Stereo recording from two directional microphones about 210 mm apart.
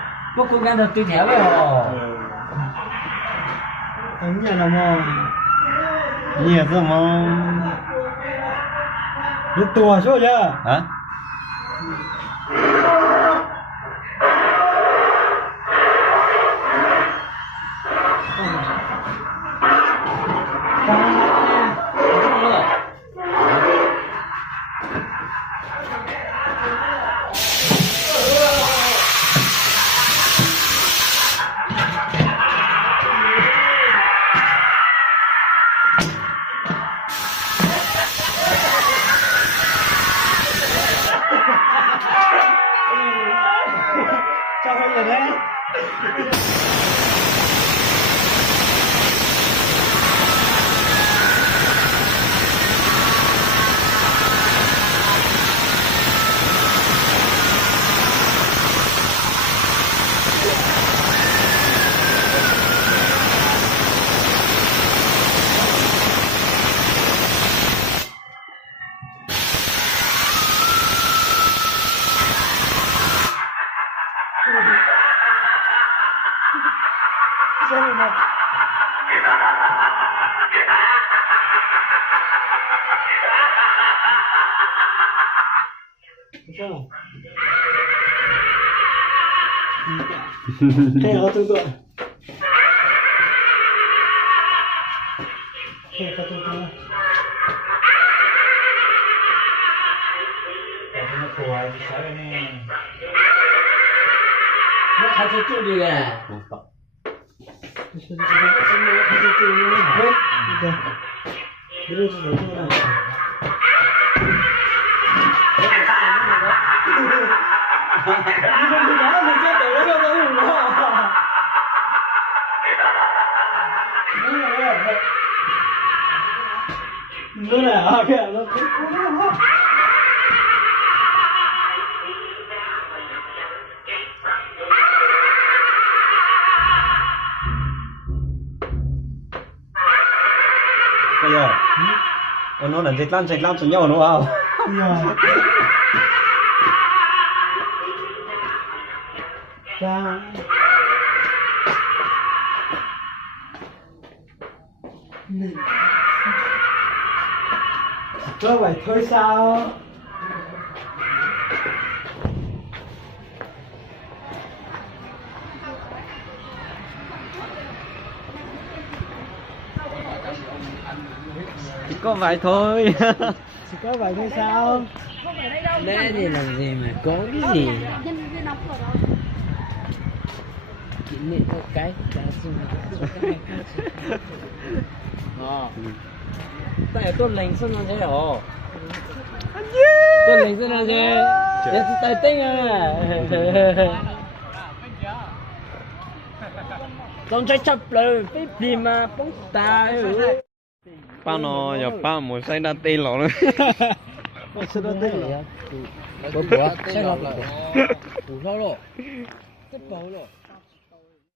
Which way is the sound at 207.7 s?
5° left (ahead or behind).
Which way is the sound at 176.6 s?
50° left (ahead or behind).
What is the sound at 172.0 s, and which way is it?
A man's voice, 5° right (ahead or behind).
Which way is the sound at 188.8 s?
Centre (ahead or behind).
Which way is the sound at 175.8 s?
35° left (ahead or behind).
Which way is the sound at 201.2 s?
Centre (ahead or behind).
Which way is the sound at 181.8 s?
40° left (ahead or behind).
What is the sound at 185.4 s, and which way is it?
Speech, 40° left (ahead or behind).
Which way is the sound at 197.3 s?
35° left (ahead or behind).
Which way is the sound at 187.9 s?
30° left (ahead or behind).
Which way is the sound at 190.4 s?
25° left (ahead or behind).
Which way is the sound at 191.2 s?
Centre (ahead or behind).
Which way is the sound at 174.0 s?
35° left (ahead or behind).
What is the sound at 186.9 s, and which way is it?
Speech, 35° left (ahead or behind).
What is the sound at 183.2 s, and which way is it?
A man's voice, 5° right (ahead or behind).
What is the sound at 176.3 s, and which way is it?
Speech, 15° left (ahead or behind).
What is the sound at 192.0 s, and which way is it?
Speech, 25° left (ahead or behind).